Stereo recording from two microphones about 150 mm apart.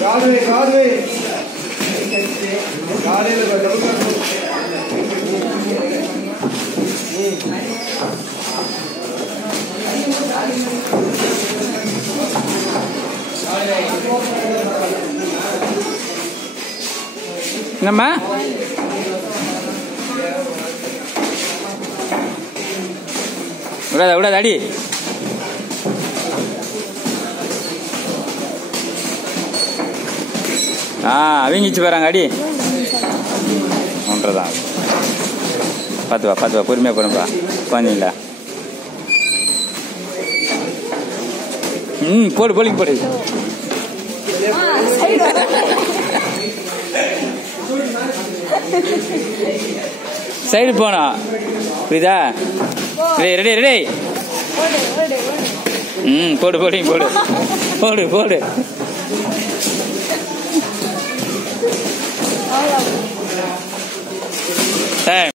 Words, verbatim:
కాదువే కాదువే గాడేలు double cut என்னம்மா விடாத விடாத அடி ஆ அவங்கிச்சு போறாங்க அடி ஒன்றதான் பார்த்து வா பார்த்து வா பொறுமையாக போகிறோம்ப்பா குழந்தைங்களா ம் போடு போலிங் போடு சைடு போனா புரியுதா ரெடி ரெடி ரெடி ம் போடு போலிங் போடு போடு போடு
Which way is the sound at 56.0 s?
Centre (ahead or behind).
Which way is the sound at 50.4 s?
5° right (ahead or behind).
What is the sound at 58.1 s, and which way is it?
Speech, 50° right (ahead or behind).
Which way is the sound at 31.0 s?
25° right (ahead or behind).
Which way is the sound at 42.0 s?
35° right (ahead or behind).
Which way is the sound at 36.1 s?
25° right (ahead or behind).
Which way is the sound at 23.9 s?
35° right (ahead or behind).